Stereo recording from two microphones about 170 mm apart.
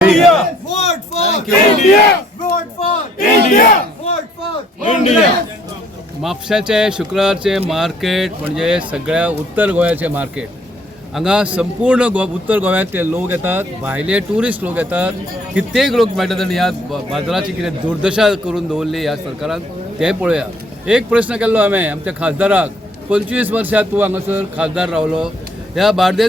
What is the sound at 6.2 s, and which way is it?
A man's voice, 5° right (ahead or behind).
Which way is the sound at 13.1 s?
10° right (ahead or behind).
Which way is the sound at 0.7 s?
40° left (ahead or behind).